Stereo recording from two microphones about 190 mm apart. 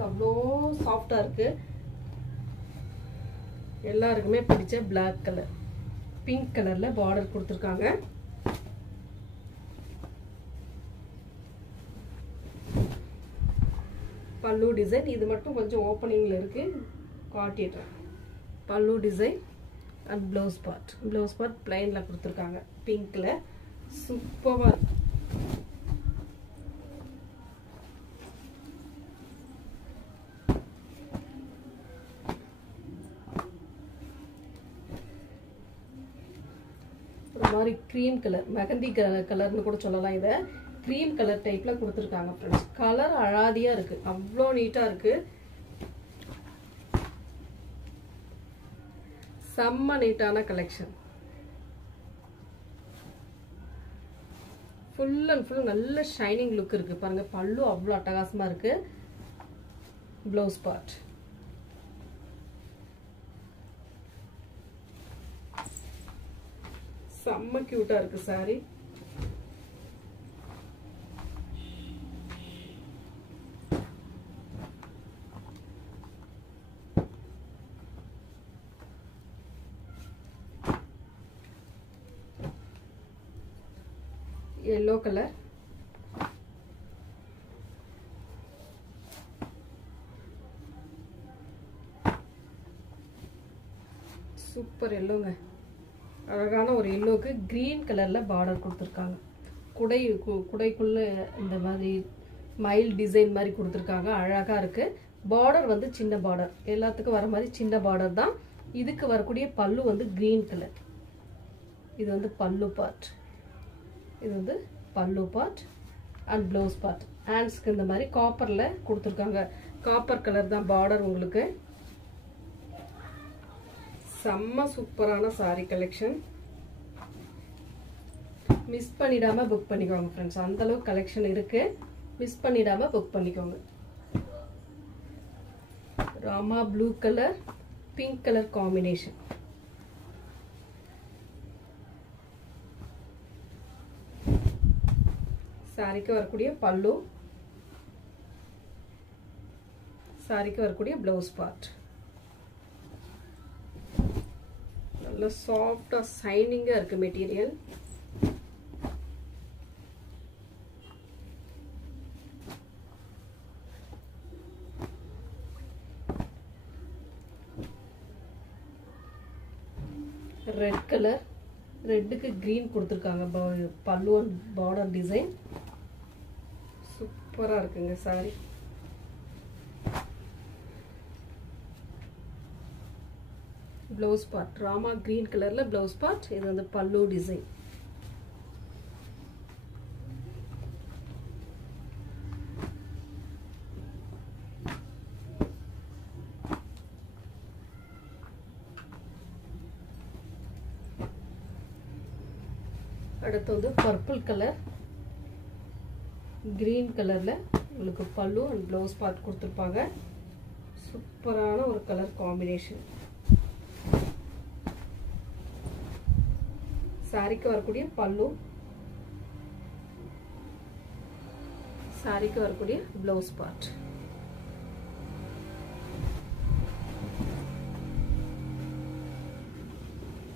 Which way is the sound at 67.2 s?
65° left (ahead or behind).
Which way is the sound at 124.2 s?
60° left (ahead or behind).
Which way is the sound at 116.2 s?
50° left (ahead or behind).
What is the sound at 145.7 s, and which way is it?
A woman's voice, 60° left (ahead or behind).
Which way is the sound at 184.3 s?
55° left (ahead or behind).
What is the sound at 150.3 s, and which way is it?
A woman's voice, 55° left (ahead or behind).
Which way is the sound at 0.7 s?
65° left (ahead or behind).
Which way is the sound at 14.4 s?
65° left (ahead or behind).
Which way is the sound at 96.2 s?
55° left (ahead or behind).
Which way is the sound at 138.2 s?
50° left (ahead or behind).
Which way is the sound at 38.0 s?
50° left (ahead or behind).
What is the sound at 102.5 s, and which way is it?
A woman's voice, 50° left (ahead or behind).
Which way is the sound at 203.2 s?
60° left (ahead or behind).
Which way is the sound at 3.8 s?
55° left (ahead or behind).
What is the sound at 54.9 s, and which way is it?
A woman's voice, 55° left (ahead or behind).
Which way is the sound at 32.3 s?
Centre (ahead or behind).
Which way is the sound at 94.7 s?
55° left (ahead or behind).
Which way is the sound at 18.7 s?
65° left (ahead or behind).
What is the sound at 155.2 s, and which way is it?
A woman's voice, 60° left (ahead or behind).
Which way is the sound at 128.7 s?
50° left (ahead or behind).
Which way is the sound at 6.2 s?
55° left (ahead or behind).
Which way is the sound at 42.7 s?
50° left (ahead or behind).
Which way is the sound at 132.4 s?
50° left (ahead or behind).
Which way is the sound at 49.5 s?
60° left (ahead or behind).